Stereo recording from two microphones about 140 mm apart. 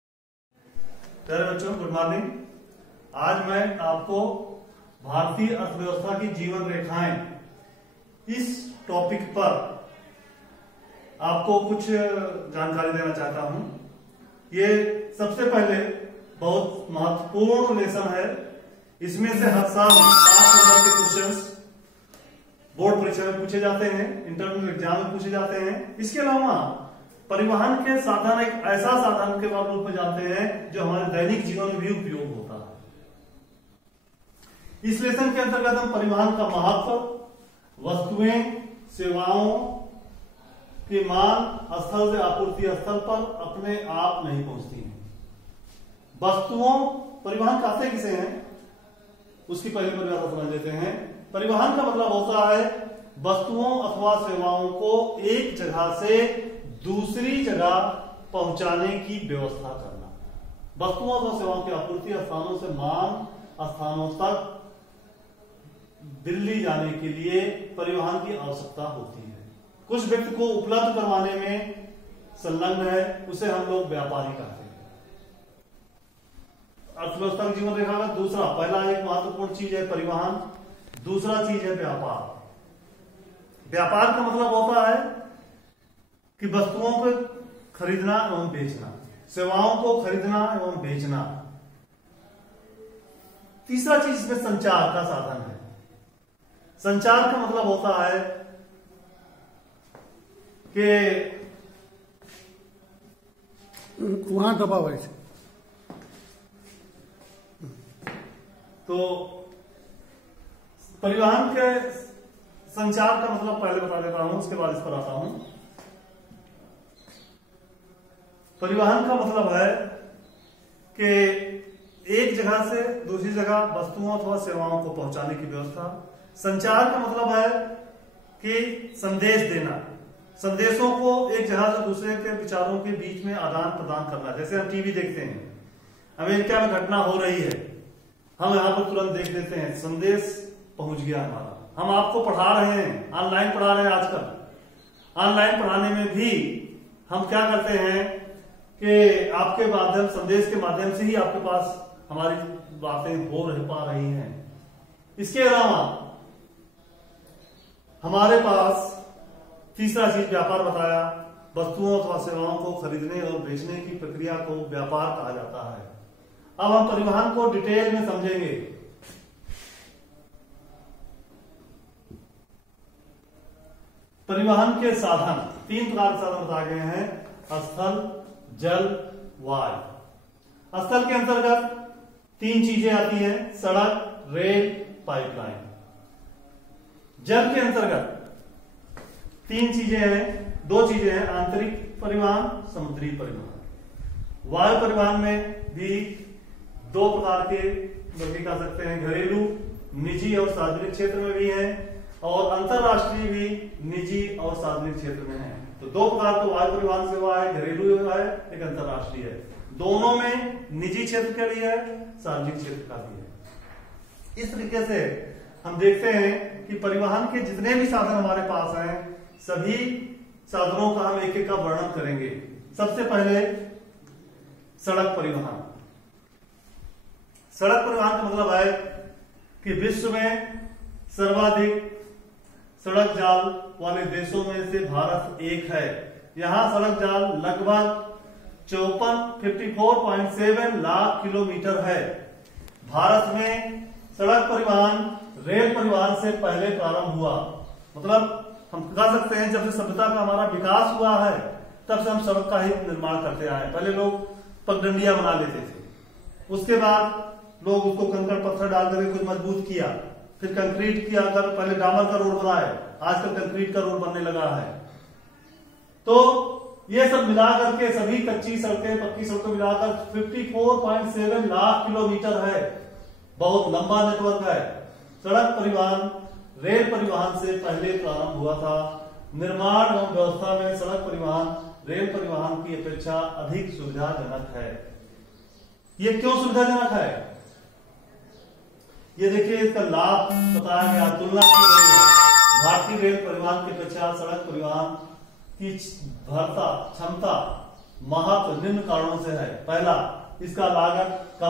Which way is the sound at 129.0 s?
25° right (ahead or behind).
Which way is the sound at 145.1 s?
15° right (ahead or behind).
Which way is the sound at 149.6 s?
15° right (ahead or behind).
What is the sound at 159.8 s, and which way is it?
A man's voice, 15° right (ahead or behind).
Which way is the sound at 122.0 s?
25° right (ahead or behind).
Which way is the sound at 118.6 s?
20° right (ahead or behind).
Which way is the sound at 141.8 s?
20° right (ahead or behind).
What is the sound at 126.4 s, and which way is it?
A man's voice, 25° right (ahead or behind).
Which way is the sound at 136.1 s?
20° right (ahead or behind).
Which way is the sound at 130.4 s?
25° right (ahead or behind).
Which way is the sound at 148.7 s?
15° right (ahead or behind).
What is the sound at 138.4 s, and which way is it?
A man's voice, 20° right (ahead or behind).